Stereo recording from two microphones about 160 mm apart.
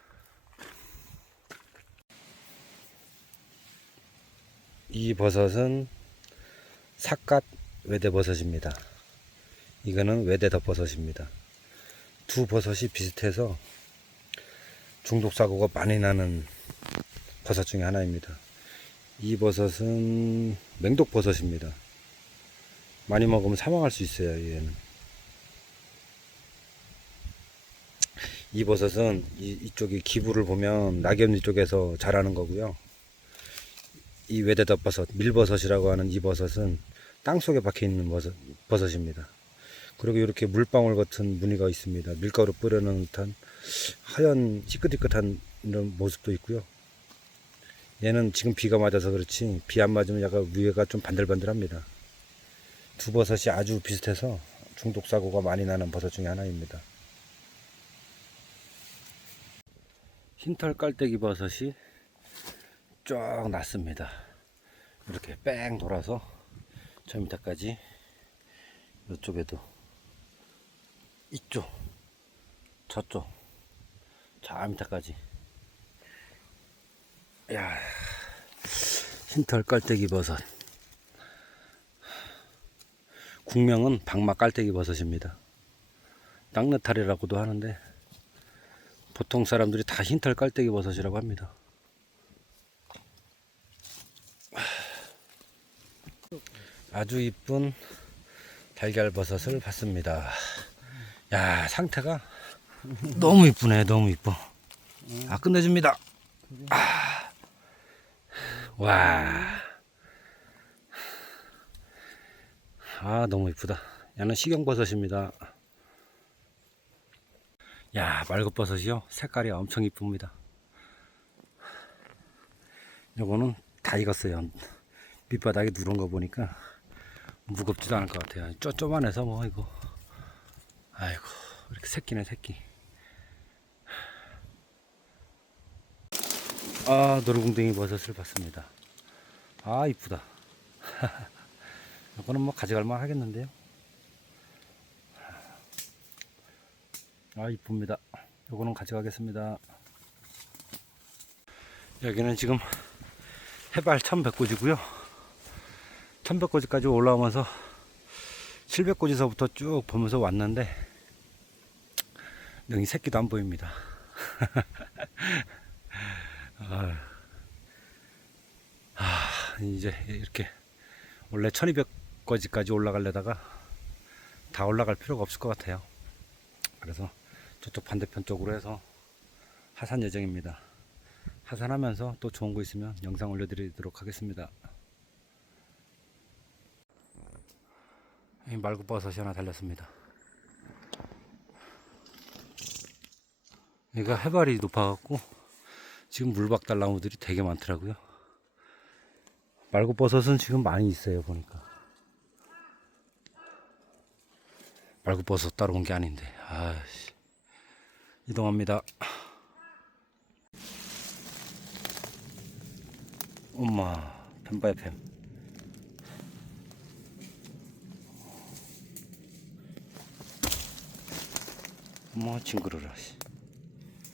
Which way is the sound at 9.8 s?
5° left (ahead or behind).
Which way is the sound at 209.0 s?
5° left (ahead or behind).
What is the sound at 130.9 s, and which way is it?
Speech, centre (ahead or behind).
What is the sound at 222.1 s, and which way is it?
Speech, centre (ahead or behind).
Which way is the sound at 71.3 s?
5° right (ahead or behind).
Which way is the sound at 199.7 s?
15° right (ahead or behind).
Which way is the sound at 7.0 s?
5° left (ahead or behind).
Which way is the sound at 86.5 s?
Centre (ahead or behind).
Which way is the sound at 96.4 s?
Centre (ahead or behind).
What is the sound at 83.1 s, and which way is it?
Speech, centre (ahead or behind).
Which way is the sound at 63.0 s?
Centre (ahead or behind).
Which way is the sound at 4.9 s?
5° left (ahead or behind).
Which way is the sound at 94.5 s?
Centre (ahead or behind).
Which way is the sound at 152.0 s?
Centre (ahead or behind).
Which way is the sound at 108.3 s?
Centre (ahead or behind).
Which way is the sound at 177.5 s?
5° right (ahead or behind).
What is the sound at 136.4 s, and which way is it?
Speech, 5° right (ahead or behind).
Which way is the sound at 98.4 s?
Centre (ahead or behind).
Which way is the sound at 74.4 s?
10° right (ahead or behind).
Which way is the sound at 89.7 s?
Centre (ahead or behind).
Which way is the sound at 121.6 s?
15° left (ahead or behind).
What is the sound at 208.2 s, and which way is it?
Speech, 15° left (ahead or behind).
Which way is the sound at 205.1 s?
Centre (ahead or behind).